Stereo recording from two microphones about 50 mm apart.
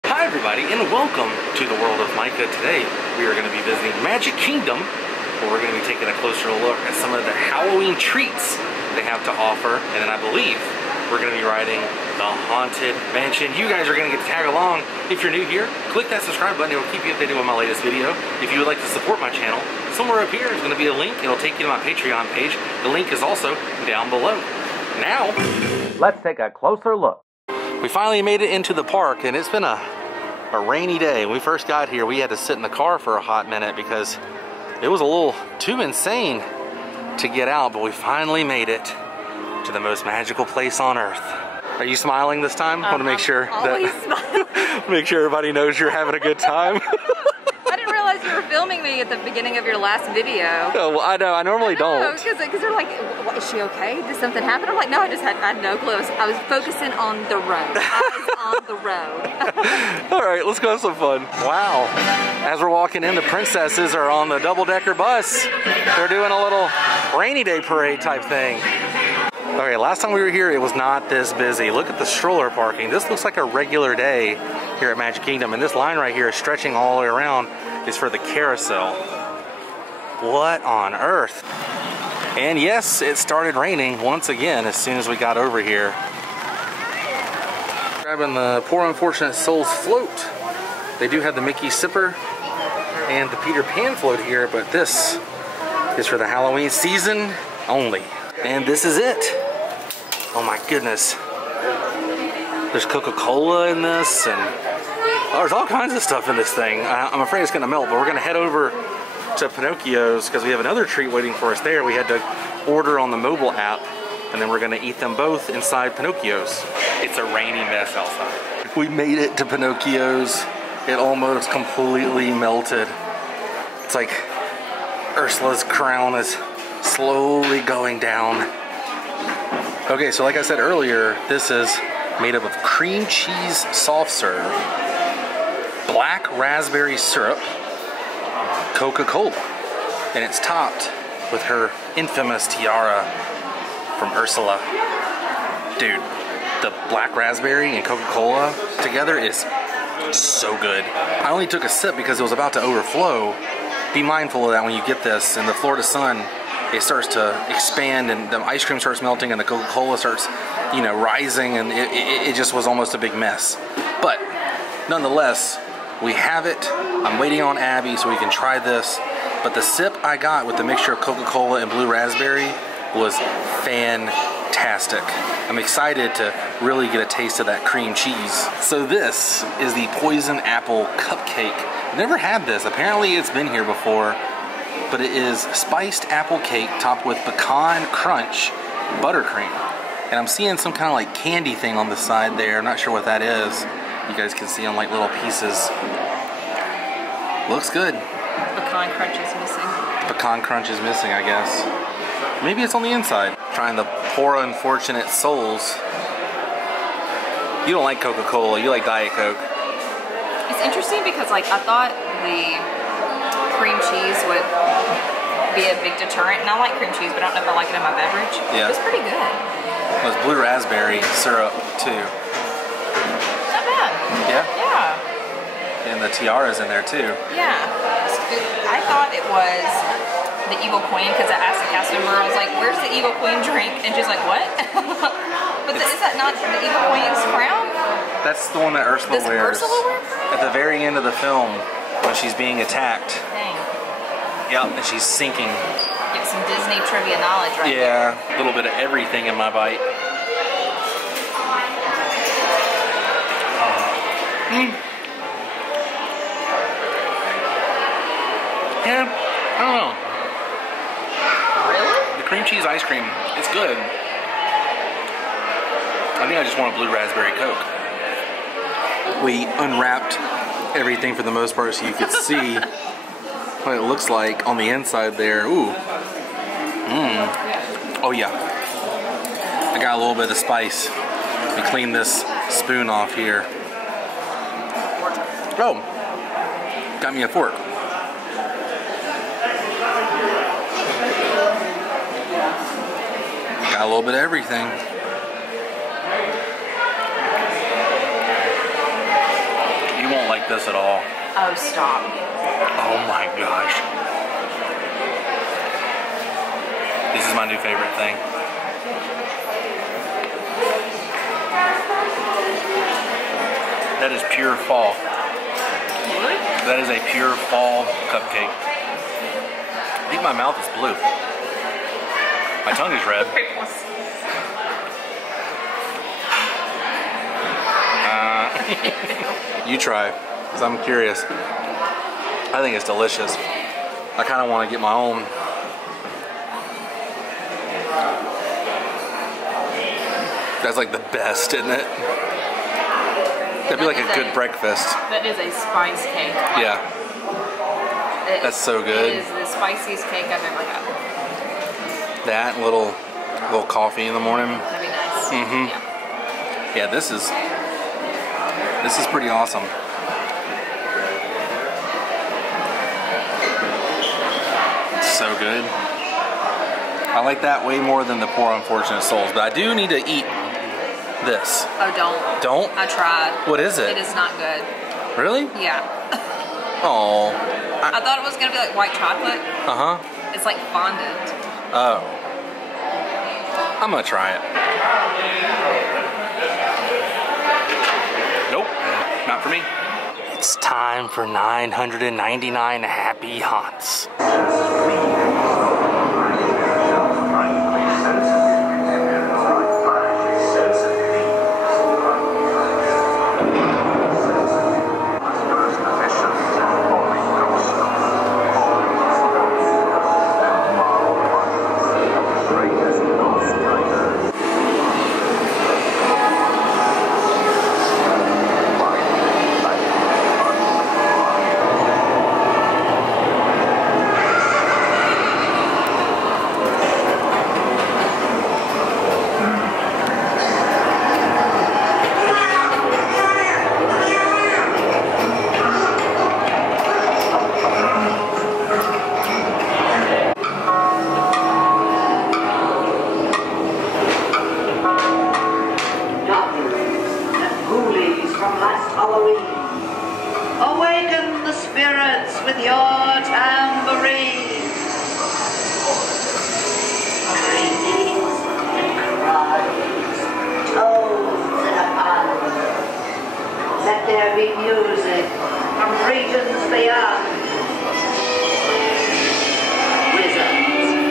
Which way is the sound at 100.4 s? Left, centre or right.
Centre.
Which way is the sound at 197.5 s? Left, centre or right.
Centre.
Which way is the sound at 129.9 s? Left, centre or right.
Centre.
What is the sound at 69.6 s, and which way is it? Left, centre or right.
Speech, centre.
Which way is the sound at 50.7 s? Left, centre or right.
Centre.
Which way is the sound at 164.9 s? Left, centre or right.
Centre.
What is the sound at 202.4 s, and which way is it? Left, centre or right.
A man's voice, centre.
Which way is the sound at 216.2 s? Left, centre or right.
Centre.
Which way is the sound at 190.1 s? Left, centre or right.
Centre.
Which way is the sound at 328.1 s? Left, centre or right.
Centre.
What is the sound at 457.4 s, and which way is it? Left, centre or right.
Music, centre.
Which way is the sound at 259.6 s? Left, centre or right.
Centre.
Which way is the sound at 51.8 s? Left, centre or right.
Centre.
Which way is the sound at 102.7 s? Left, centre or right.
Centre.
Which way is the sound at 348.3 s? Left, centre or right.
Centre.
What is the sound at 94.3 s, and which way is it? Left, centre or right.
Speech, centre.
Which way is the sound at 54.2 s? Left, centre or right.
Centre.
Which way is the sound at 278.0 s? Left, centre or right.
Centre.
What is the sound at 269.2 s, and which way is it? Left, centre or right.
Speech, centre.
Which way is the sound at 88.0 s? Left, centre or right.
Centre.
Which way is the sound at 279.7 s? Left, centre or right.
Centre.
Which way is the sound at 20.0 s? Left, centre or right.
Centre.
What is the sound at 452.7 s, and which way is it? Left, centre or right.
Male singing, centre.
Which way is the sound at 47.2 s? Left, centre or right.
Centre.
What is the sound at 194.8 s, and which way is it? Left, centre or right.
Speech, centre.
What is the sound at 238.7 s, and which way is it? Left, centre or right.
A woman's voice, centre.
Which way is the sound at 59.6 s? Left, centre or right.
Centre.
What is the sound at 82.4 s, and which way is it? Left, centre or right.
Speech, centre.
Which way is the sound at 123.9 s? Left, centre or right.
Centre.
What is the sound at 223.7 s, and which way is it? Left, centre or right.
Music, centre.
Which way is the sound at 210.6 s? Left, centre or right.
Centre.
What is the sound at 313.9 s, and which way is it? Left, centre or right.
Speech, centre.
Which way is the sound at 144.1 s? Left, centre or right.
Centre.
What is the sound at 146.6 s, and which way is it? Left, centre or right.
Speech, centre.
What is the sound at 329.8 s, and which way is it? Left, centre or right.
A man's voice, centre.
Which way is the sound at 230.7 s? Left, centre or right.
Centre.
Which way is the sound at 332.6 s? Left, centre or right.
Centre.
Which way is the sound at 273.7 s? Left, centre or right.
Centre.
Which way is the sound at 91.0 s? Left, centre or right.
Centre.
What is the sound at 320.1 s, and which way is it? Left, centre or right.
Speech, centre.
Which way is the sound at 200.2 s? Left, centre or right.
Centre.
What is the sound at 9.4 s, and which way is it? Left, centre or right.
Speech, centre.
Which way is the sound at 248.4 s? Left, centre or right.
Centre.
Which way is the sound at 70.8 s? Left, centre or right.
Centre.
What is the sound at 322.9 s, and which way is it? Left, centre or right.
Speech, centre.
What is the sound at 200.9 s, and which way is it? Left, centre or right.
Speech, right.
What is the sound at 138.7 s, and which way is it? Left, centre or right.
Speech, centre.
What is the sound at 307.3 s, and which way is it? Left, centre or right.
Speech, centre.